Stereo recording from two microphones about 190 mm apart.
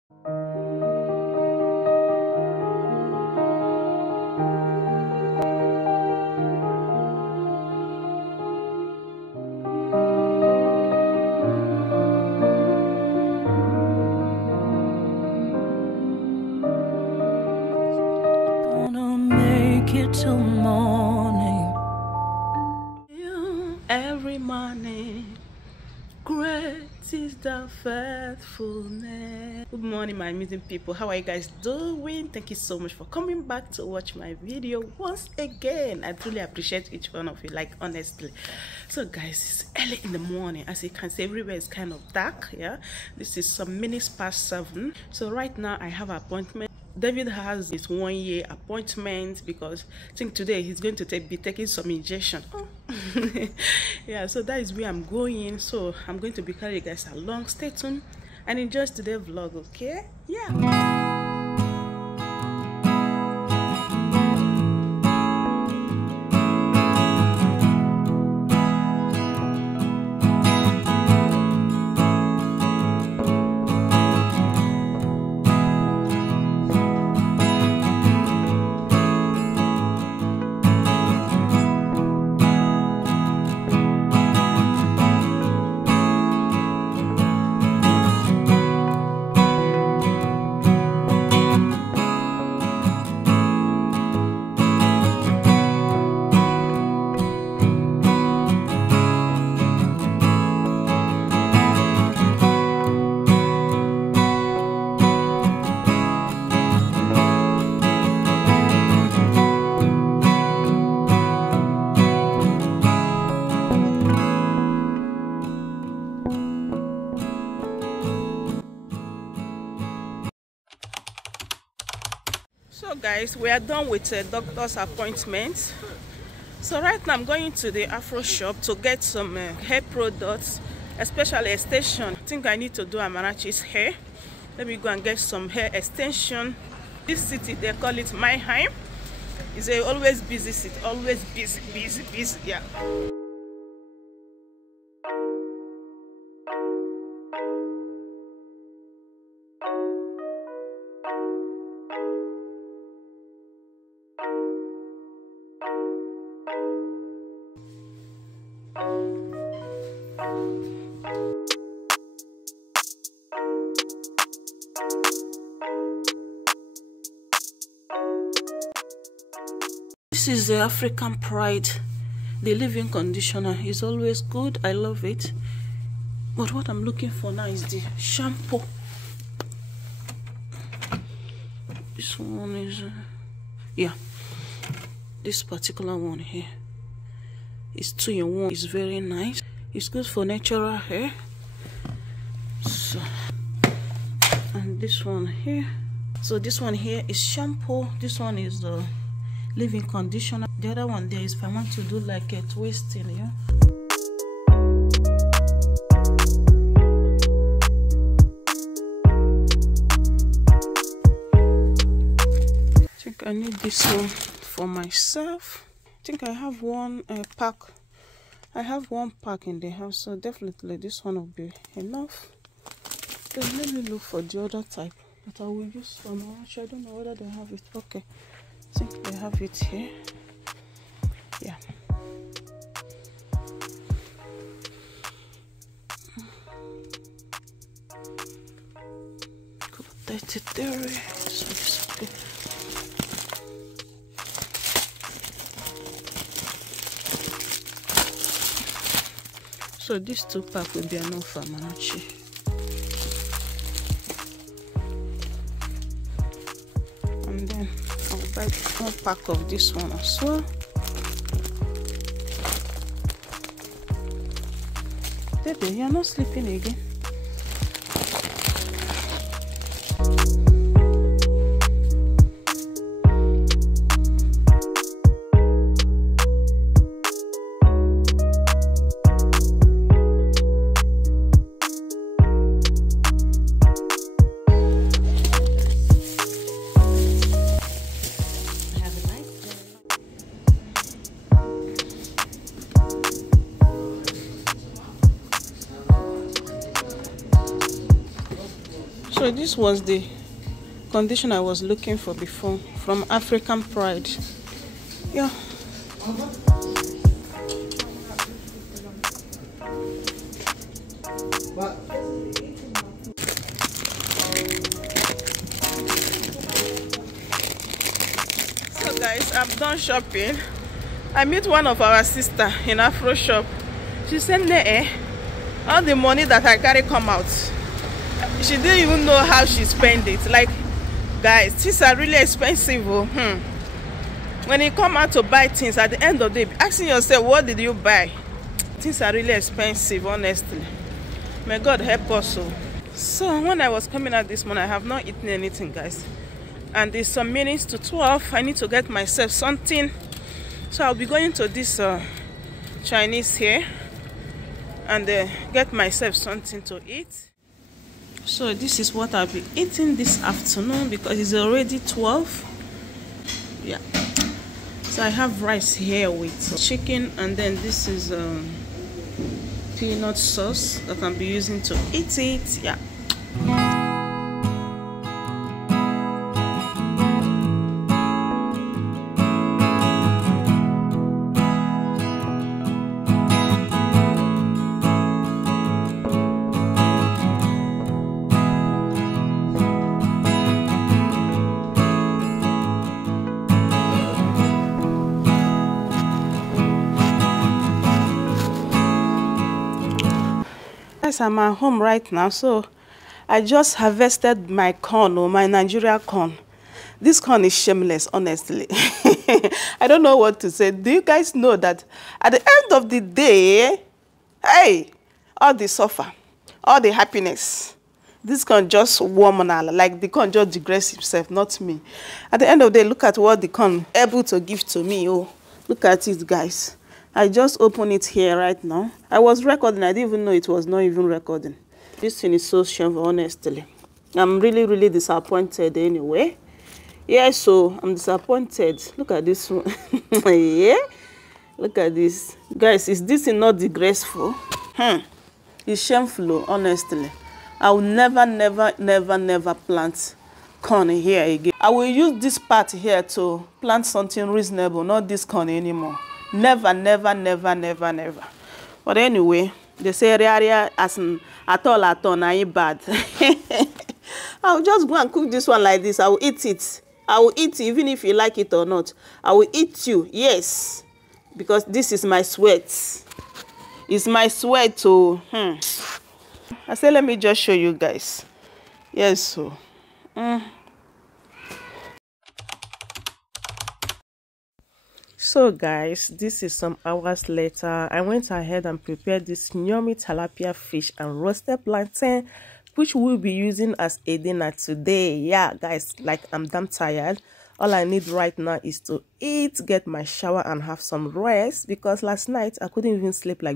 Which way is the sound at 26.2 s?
5° right (ahead or behind).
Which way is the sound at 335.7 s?
5° right (ahead or behind).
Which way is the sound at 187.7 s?
Centre (ahead or behind).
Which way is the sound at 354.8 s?
15° right (ahead or behind).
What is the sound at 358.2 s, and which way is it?
Speech, centre (ahead or behind).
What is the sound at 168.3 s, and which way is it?
Music, centre (ahead or behind).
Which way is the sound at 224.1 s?
20° right (ahead or behind).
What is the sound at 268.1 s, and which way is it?
Music, 5° right (ahead or behind).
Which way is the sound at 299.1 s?
Centre (ahead or behind).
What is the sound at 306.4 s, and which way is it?
Music, centre (ahead or behind).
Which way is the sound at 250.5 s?
Centre (ahead or behind).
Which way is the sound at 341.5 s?
5° right (ahead or behind).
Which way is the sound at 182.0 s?
5° right (ahead or behind).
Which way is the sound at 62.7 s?
5° right (ahead or behind).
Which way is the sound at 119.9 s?
10° right (ahead or behind).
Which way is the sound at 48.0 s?
5° right (ahead or behind).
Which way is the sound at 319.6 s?
5° right (ahead or behind).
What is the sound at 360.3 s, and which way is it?
Speech, 5° right (ahead or behind).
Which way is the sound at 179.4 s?
5° left (ahead or behind).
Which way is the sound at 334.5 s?
10° right (ahead or behind).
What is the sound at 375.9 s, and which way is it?
Music, 5° right (ahead or behind).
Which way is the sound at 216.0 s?
Centre (ahead or behind).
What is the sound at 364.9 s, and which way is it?
Speech, 10° right (ahead or behind).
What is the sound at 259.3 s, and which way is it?
Speech, centre (ahead or behind).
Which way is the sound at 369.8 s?
10° right (ahead or behind).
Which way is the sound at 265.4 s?
Centre (ahead or behind).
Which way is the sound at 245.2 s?
35° right (ahead or behind).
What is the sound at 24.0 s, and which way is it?
Music, 5° right (ahead or behind).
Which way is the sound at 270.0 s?
Centre (ahead or behind).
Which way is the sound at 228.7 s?
Centre (ahead or behind).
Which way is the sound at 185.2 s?
Centre (ahead or behind).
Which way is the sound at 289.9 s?
Centre (ahead or behind).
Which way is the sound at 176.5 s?
20° left (ahead or behind).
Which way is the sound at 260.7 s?
Centre (ahead or behind).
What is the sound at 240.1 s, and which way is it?
Speech, centre (ahead or behind).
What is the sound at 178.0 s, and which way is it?
Speech, 5° left (ahead or behind).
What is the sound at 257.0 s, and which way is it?
Music, centre (ahead or behind).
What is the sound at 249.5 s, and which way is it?
Music, 5° right (ahead or behind).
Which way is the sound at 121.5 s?
Centre (ahead or behind).